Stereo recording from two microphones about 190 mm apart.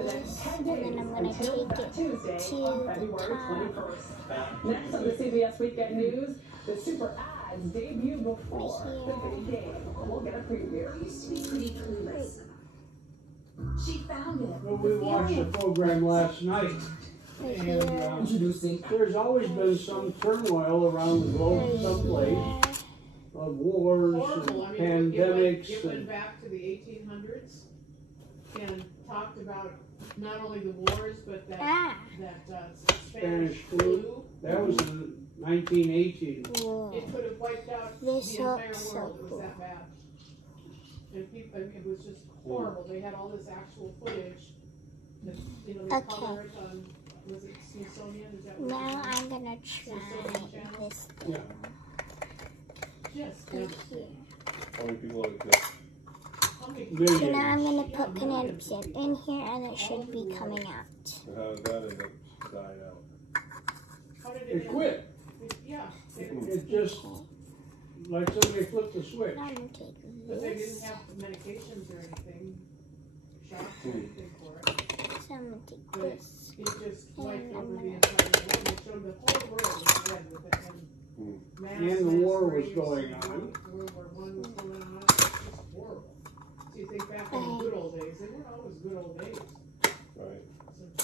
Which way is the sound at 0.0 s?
35° left (ahead or behind).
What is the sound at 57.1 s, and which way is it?
A child's voice, 35° left (ahead or behind).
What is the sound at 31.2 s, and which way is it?
A woman's voice, 30° left (ahead or behind).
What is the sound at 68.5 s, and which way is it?
Speech, 35° left (ahead or behind).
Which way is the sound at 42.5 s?
35° left (ahead or behind).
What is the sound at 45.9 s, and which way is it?
A child's voice, 30° left (ahead or behind).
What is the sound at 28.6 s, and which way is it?
Speech, 35° left (ahead or behind).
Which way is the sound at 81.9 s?
35° left (ahead or behind).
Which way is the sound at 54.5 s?
30° left (ahead or behind).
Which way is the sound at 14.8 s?
35° left (ahead or behind).